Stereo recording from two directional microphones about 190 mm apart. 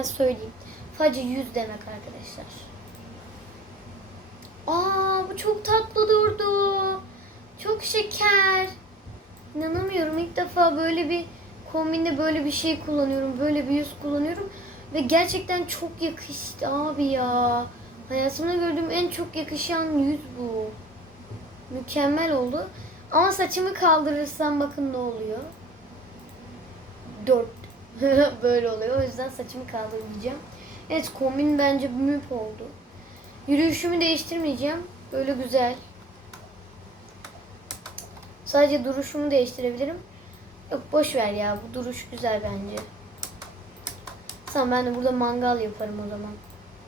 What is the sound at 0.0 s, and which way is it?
A woman's voice, 40° right (ahead or behind).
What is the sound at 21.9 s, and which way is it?
Speech, 45° right (ahead or behind).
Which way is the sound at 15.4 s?
45° right (ahead or behind).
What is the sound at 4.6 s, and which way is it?
Child singing, 45° right (ahead or behind).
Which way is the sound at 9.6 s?
45° right (ahead or behind).